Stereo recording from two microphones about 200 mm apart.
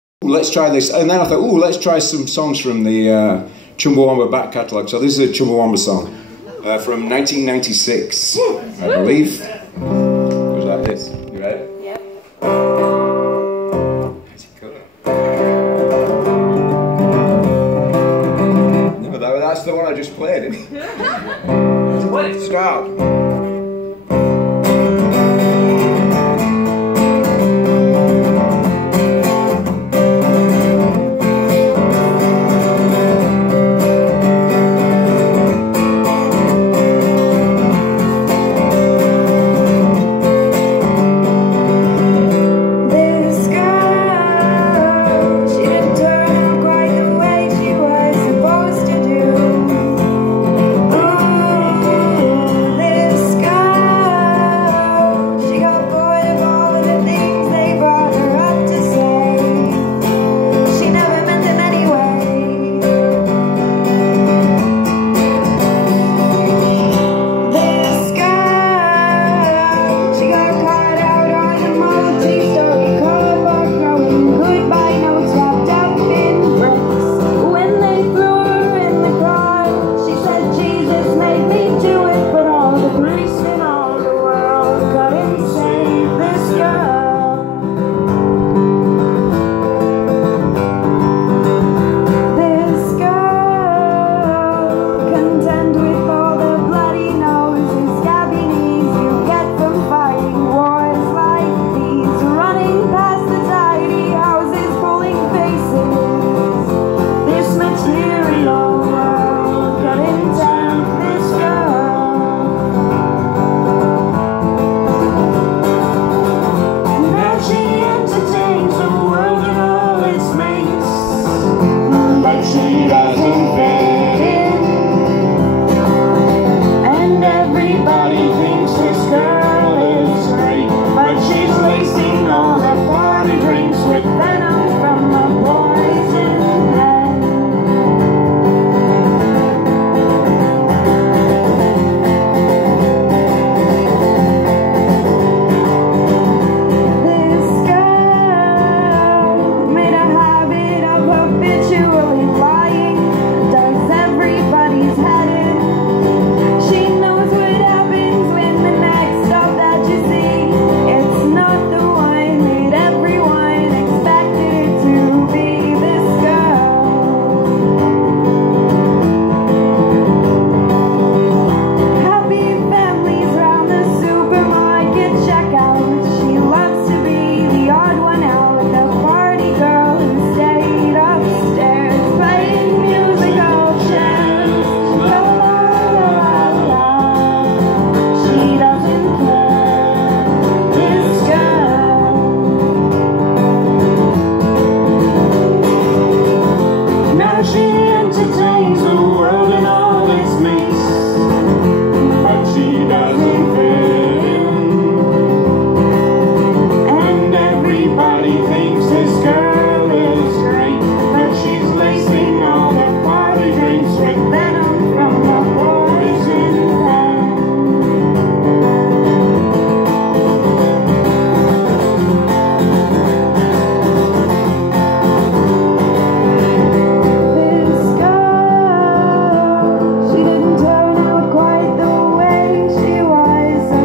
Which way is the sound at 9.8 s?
35° left (ahead or behind).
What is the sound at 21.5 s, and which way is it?
Music, 40° left (ahead or behind).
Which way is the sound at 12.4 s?
40° left (ahead or behind).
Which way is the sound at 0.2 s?
40° left (ahead or behind).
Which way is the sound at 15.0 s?
40° left (ahead or behind).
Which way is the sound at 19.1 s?
45° left (ahead or behind).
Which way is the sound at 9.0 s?
40° left (ahead or behind).